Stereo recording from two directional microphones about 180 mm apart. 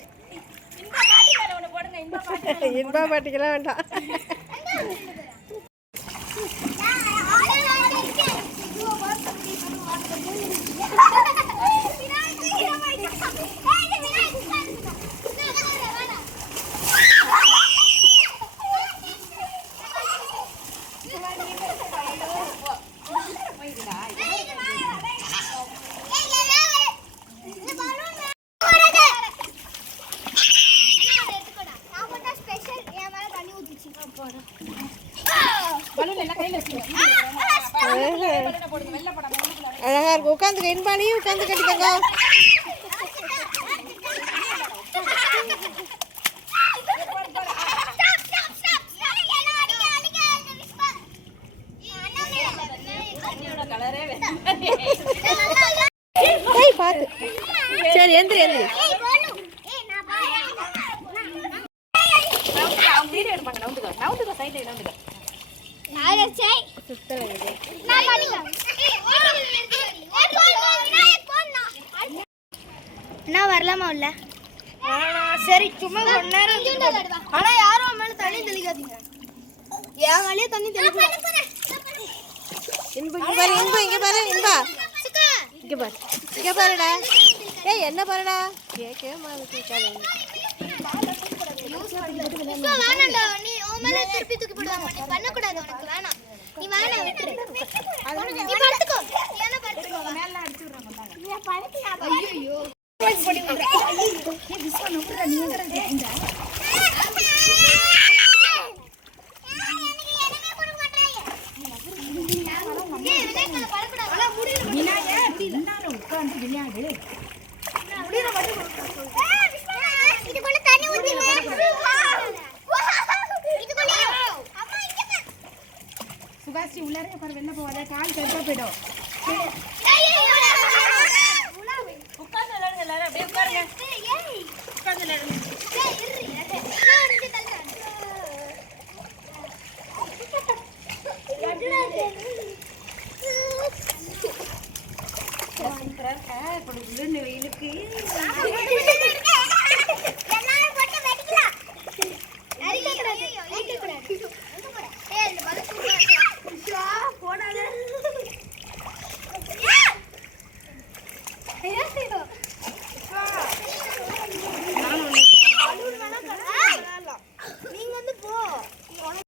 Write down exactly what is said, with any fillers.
இன்பா பாட்டிக்கெல்லாம் வேண்டாம். அழகா இருக்கு. உட்காந்து இன்பாலையும் உட்காந்து கட்டிக்கங்க. பாத்து சரி எந்திரி எந்திரி. என்ன வரலாமா உள்ள? சரி சும்மா கொஞ்ச நேரம். ஆனா யாரும் மேல தண்ணி தெளிக்காதீங்க. என் மேலே தண்ணி தெளிக்க. இன்பா இங்க பாரு இன்பா இங்க பாரு இன்பா இங்க பாரு இங்க பாருடா. ஏய் என்ன பாருடா கேக்கே மாதிரி கேட்காத. இப்போ வேணாம்டா நீ ஓ மேல திருப்பி தூக்கி போடுவாங்க. நீ பண்ண கூடாது. உனக்கு வேணாம். நீ வேணா விட்டுரு. நீ படுத்துக்கோ. ஏனா படுத்துக்கோ. மேல அடிச்சுறோம் பாருங்க. நீ படுத்தியா? ஐயோ போய் போடி விடுற. ஏ பிஸ்கோ நோக்குற நீ எங்கடா இந்த? எனக்கு என்னமே கொடுக்க மாட்டறாயே. ஏய் விளையாட படக்கூடாது. அட முடியல. வினாயே பின்னால உட்கார்ந்து விளையாடு. முடியல மட்டும் கொடுக்க. ஏய் பிஸ்கோ இதுக்குள்ள தண்ணி ஊத்திங்க. இதுக்குள்ள அம்மா இங்க பாரு. சுகாசி உள்ளாரே பாரு வெண்ண போவாதே கால் கட்ட போய்டும். ஏய் ஏய் உட்கார்ந்து விளையாடுங்க எல்லாரும் அப்படியே உட்காருங்க. ஏய் உட்கார்ந்து விளையாடுங்க. ஏய் இரு நான் இங்க தள்ளுறேன். சூப்பரா இப்படி விழுந்து வெயிலுக்கு எல்லாரும் போட்டு வெடிக்கலாம். அரிக்க கூடாது. அரிக்க கூடாது. எங்க போற? ஏய் இந்த பல சூப்பரா ஷா போடாத. ஏய் ஏய் ஷா நான் ஒண்ணு அலூர் வேணா பண்ணலாம். நீங்க வந்து போ.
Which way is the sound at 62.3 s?
25° left (ahead or behind).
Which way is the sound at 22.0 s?
10° right (ahead or behind).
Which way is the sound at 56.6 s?
20° right (ahead or behind).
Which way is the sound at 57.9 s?
90° right.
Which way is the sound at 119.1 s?
5° left (ahead or behind).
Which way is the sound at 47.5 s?
Centre (ahead or behind).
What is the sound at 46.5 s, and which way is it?
Whip, 5° right (ahead or behind).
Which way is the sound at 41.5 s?
Centre (ahead or behind).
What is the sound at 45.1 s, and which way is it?
Goat, 5° left (ahead or behind).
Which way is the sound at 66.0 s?
30° right (ahead or behind).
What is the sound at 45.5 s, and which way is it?
Pigeon, 20° right (ahead or behind).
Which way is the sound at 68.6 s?
45° left (ahead or behind).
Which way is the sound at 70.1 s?
35° left (ahead or behind).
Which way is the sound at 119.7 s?
10° right (ahead or behind).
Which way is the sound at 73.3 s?
15° right (ahead or behind).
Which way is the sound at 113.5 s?
5° right (ahead or behind).